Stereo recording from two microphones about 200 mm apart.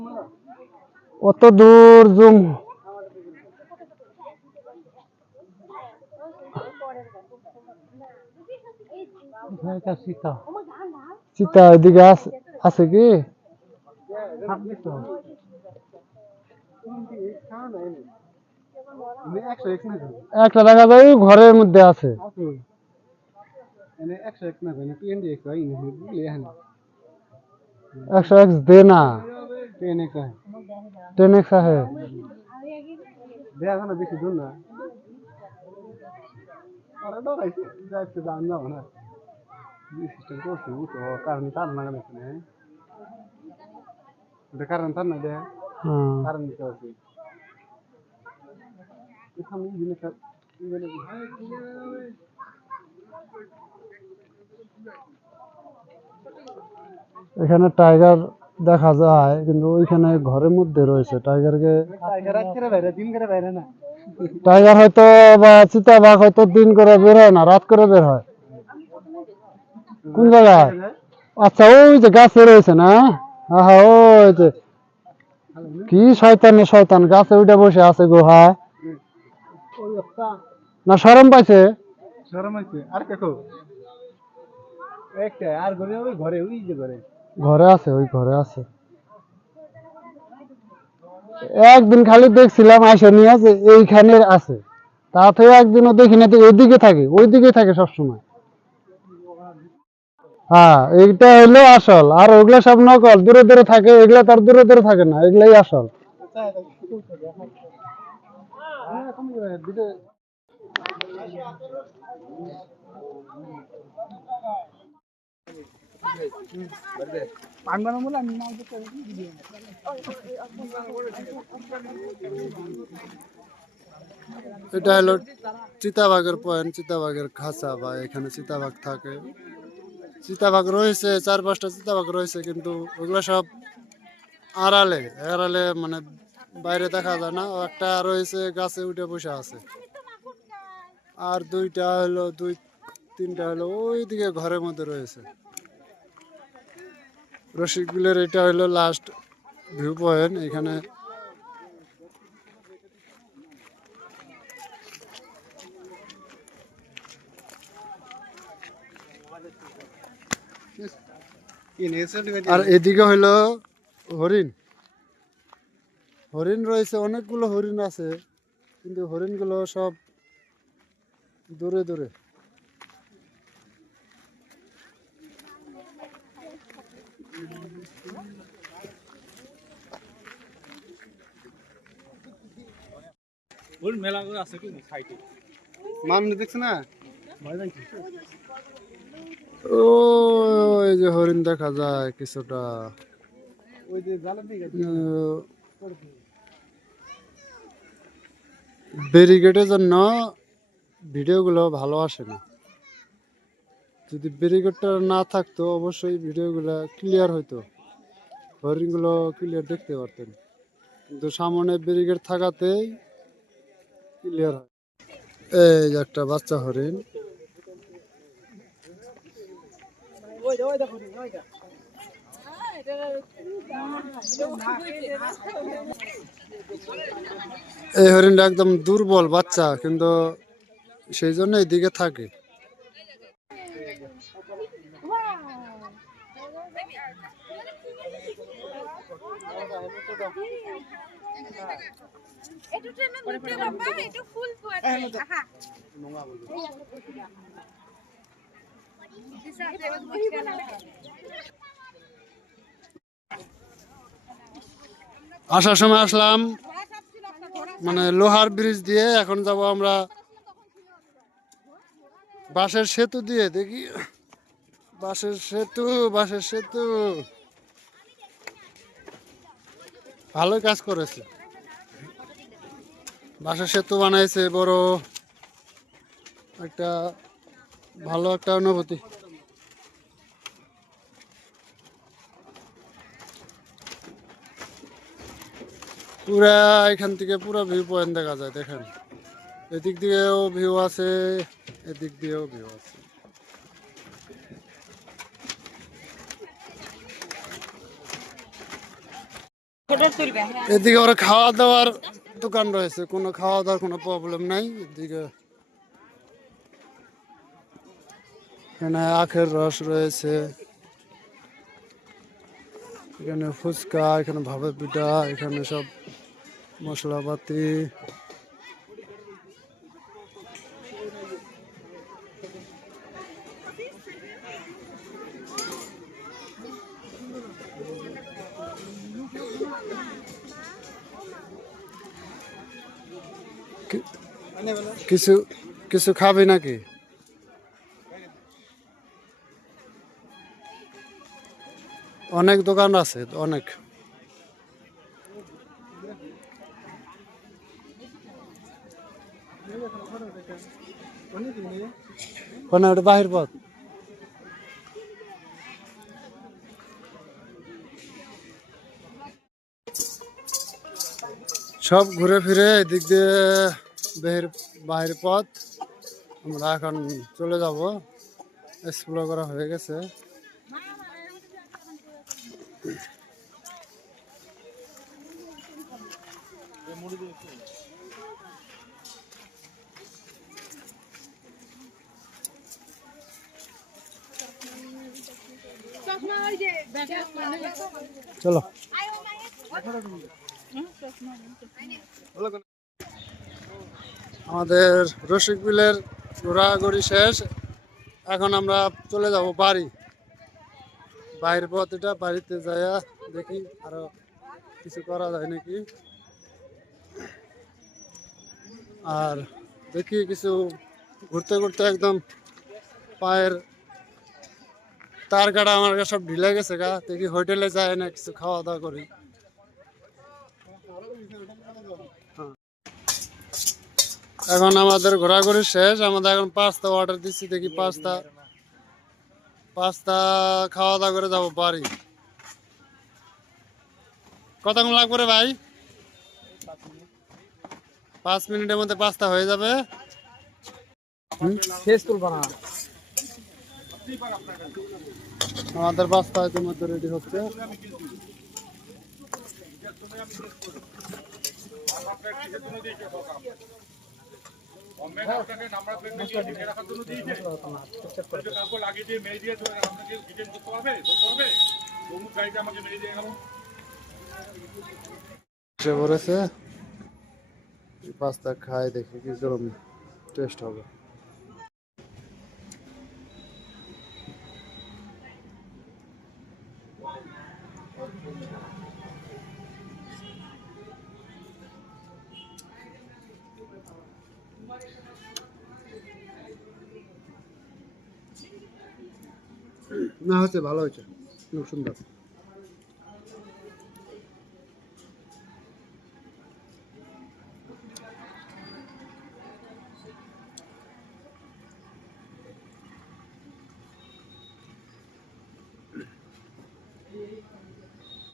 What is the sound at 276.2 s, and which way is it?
Pigeon, 20° right (ahead or behind).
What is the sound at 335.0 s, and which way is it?
Speech, 5° right (ahead or behind).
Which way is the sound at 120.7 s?
35° right (ahead or behind).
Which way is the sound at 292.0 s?
Centre (ahead or behind).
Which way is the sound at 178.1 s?
15° left (ahead or behind).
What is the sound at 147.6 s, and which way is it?
Speech, 5° right (ahead or behind).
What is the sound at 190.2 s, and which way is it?
Speech, 20° left (ahead or behind).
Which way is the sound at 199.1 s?
5° right (ahead or behind).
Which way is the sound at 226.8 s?
40° right (ahead or behind).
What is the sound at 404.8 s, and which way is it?
Speech, 5° right (ahead or behind).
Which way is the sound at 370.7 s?
45° left (ahead or behind).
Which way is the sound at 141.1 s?
10° left (ahead or behind).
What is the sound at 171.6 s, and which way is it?
Speech, centre (ahead or behind).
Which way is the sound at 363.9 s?
30° right (ahead or behind).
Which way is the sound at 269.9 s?
5° right (ahead or behind).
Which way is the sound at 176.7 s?
15° left (ahead or behind).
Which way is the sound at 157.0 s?
40° right (ahead or behind).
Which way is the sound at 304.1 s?
5° right (ahead or behind).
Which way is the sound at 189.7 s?
5° right (ahead or behind).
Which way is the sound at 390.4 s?
40° right (ahead or behind).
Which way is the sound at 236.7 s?
50° right (ahead or behind).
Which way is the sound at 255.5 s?
10° right (ahead or behind).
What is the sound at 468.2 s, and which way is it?
Speech, 5° left (ahead or behind).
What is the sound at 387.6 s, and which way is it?
Speech, 30° right (ahead or behind).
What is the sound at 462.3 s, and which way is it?
Speech, 45° right (ahead or behind).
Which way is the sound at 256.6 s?
30° right (ahead or behind).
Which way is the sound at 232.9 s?
45° right (ahead or behind).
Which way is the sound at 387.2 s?
50° right (ahead or behind).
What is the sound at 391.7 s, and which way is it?
Speech, 20° right (ahead or behind).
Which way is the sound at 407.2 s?
5° right (ahead or behind).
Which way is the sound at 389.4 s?
25° right (ahead or behind).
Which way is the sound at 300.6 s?
10° right (ahead or behind).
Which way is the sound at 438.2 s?
5° right (ahead or behind).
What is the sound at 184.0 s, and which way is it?
Speech, 5° right (ahead or behind).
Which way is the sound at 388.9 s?
40° right (ahead or behind).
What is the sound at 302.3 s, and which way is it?
A man's voice, 10° right (ahead or behind).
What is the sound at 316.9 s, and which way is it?
A man's voice, centre (ahead or behind).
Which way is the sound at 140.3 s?
Centre (ahead or behind).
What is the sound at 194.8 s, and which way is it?
Speech, 5° right (ahead or behind).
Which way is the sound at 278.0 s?
25° right (ahead or behind).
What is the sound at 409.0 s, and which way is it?
Speech, 5° right (ahead or behind).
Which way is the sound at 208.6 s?
10° right (ahead or behind).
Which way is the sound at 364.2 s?
5° right (ahead or behind).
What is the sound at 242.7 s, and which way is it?
Speech, 20° right (ahead or behind).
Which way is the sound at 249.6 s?
45° right (ahead or behind).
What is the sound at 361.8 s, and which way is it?
Music, 10° right (ahead or behind).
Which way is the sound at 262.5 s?
Centre (ahead or behind).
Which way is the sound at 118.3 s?
45° right (ahead or behind).